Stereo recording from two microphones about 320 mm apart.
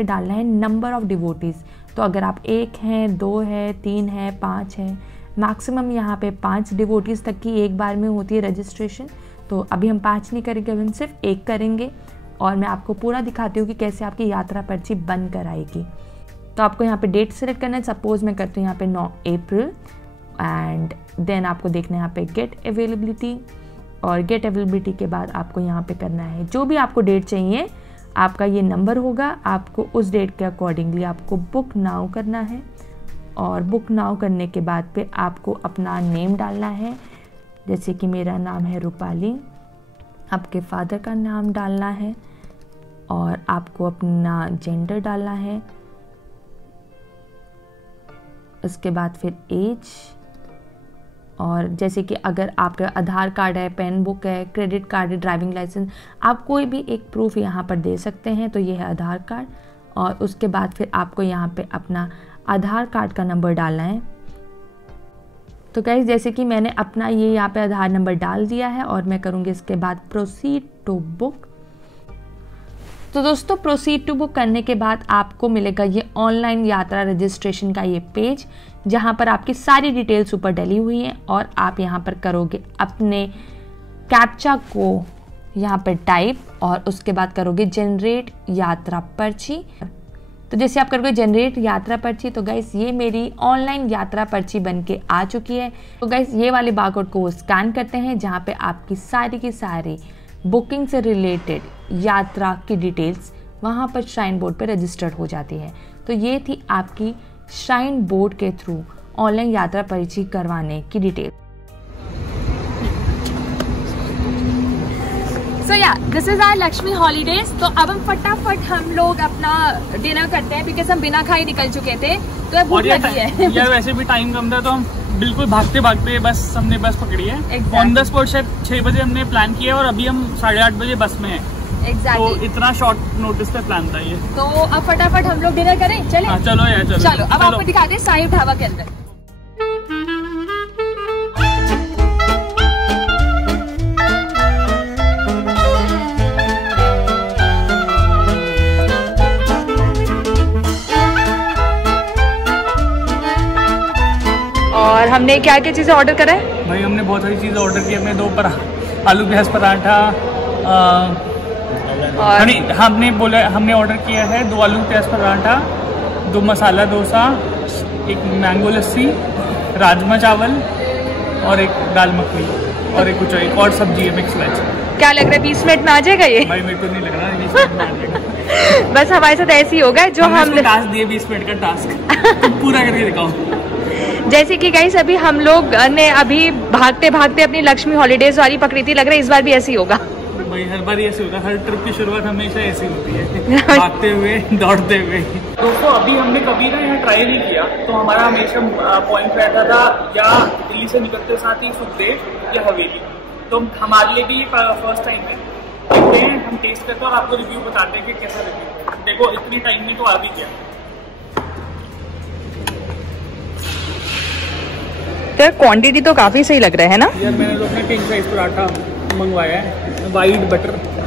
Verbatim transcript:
डालना है number of devotees. तो अगर आप एक हैं, दो है, तीन है, पाँच हैं, मैक्सिमम यहाँ पे पाँच डिवोटीज़ तक की एक बार में होती है रजिस्ट्रेशन। तो अभी हम पाँच नहीं करेंगे, अभी हम सिर्फ एक करेंगे और मैं आपको पूरा दिखाती हूँ कि कैसे आपकी यात्रा पर्ची बन कर आएगी। तो आपको यहाँ पे डेट सेलेक्ट करना है। सपोज़ मैं करती हूँ यहाँ पे नौ अप्रैल एंड देन आपको देखना है यहाँ पे गेट अवेलेबिलिटी, और गेट अवेलेबिलिटी के बाद आपको यहाँ पे करना है जो भी आपको डेट चाहिए, आपका ये नंबर होगा, आपको उस डेट के अकॉर्डिंगली आपको बुक नाउ करना है। और बुक नाउ करने के बाद पे आपको अपना नेम डालना है, जैसे कि मेरा नाम है रूपाली, आपके फादर का नाम डालना है और आपको अपना जेंडर डालना है। उसके बाद फिर एज, और जैसे कि अगर आपका आधार कार्ड है, पेन बुक है, क्रेडिट कार्ड है, ड्राइविंग लाइसेंस, आप कोई भी एक प्रूफ यहाँ पर दे सकते हैं। तो ये है आधार कार्ड। और उसके बाद फिर आपको यहाँ पे अपना आधार कार्ड का नंबर डालना है। तो गाइस जैसे कि मैंने अपना ये यहाँ पे आधार नंबर डाल दिया है और मैं करूँगी इसके बाद प्रोसीड टू बुक। तो दोस्तों प्रोसीड टू बुक करने के बाद आपको मिलेगा ये ऑनलाइन यात्रा रजिस्ट्रेशन का ये पेज, जहाँ पर आपकी सारी डिटेल्स ऊपर डली हुई हैं और आप यहाँ पर करोगे अपने कैप्चा को यहाँ पर टाइप और उसके बाद करोगे जनरेट यात्रा पर्ची। तो जैसे आप करोगे जनरेट यात्रा पर्ची, तो गाइस ये मेरी ऑनलाइन यात्रा पर्ची बनके आ चुकी है। तो गाइस ये वाले बारकोड को स्कैन करते हैं जहाँ पे आपकी सारी की सारी बुकिंग से रिलेटेड यात्रा की डिटेल्स वहाँ पर श्राइन बोर्ड पे रजिस्टर्ड हो जाती है। तो ये थी आपकी श्राइन बोर्ड के थ्रू ऑनलाइन यात्रा पर्ची करवाने की डिटेल। सो या this is our Lakshmi holidays. तो अब हम फटाफट हम लोग अपना डिनर करते हैं बिकॉज हम बिना खाए निकल चुके थे, तो भूख लगी है। यार वैसे भी टाइम कम था तो हम बिल्कुल भागते भागते बस हमने बस पकड़ी है। ऑन द स्पॉट शायद छह बजे हमने प्लान किया और अभी हम साढ़े आठ बजे बस में हैं। Exactly. तो इतना शॉर्ट नोटिस पे प्लान था ये। तो अब फटाफट हम लोग डिनर करें, चले? हाँ, चलो यार चलो। चलो अब आपको दिखाते हैं साहिब ढाबा के अंदर। और हमने क्या क्या चीजें ऑर्डर करा है? भाई हमने बहुत सारी चीजें ऑर्डर की। हमने दो परा आलू प्याज पराठा आ, और हमने बोला हमने ऑर्डर किया है दो आलू प्याज पराठा, दो मसाला डोसा, एक मैंगो लस्सी, राजमा चावल और एक दाल मखनी और एक कुछ एक और सब्जी है मिक्स वेज। क्या लग रहा है बीस मिनट में आ जाएगा ये? भाई मेरे को नहीं लग रहा बीस मिनट में आ जाएगा। बस हमारे साथ ऐसे ही होगा जो हम टास्क दिए बीस मिनट का टास्क तो पूरा करके दिखाओ। जैसे कि गाइस अभी हम लोग ने अभी भागते भागते अपनी लक्ष्मी हॉलीडेज वाली पकड़ी थी, लग रहा है इस बार भी ऐसे ही होगा। भाई हर बार ऐसे होता है, हर ट्रिप की शुरुआत हमेशा ऐसी होती है, भागते हुए दौड़ते हुए। दोस्तों अभी हमने कभी ना यहाँ ट्राई नहीं किया, तो हमारा हमेशा पॉइंट रहता था या दिल्ली से निकलते साथ ही सुखदेव या हवेली। तो हमारे लिए भी ये फर्स्ट टाइम है, देखते हैं हम टेस्ट करते हैं और आपको रिव्यू बताते हैं कि कैसा रिव्यू। देखो इतनी टाइम में तो आ भी गया। तो क्वांटिटी तो काफी सही लग रहा है ना यार। मैंने तो अपना किंग साइज पराठा मंगवाया है, वाइट बटर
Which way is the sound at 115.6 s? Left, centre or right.
Centre.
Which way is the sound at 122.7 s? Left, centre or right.
Centre.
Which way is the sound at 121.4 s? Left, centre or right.
Left.